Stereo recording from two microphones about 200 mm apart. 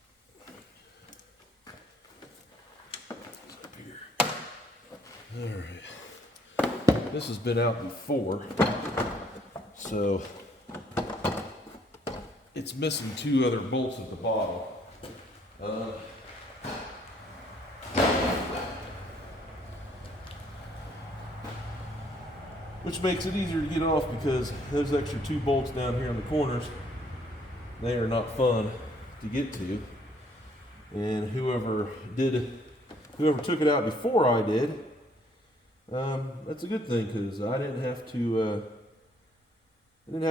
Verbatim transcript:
All right. This has been out before, so it's missing two other bolts at the bottom. Uh, which makes it easier to get off because those extra two bolts down here in the corners, they are not fun to get to. And whoever did, whoever took it out before I did, um, that's a good thing because I didn't have to. Uh, I didn't have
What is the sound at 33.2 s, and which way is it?
A man's voice, 25° left (ahead or behind).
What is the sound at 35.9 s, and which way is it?
A man's voice, 20° left (ahead or behind).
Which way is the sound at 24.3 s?
20° left (ahead or behind).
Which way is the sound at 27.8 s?
30° left (ahead or behind).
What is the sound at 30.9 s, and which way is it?
A man's voice, 25° left (ahead or behind).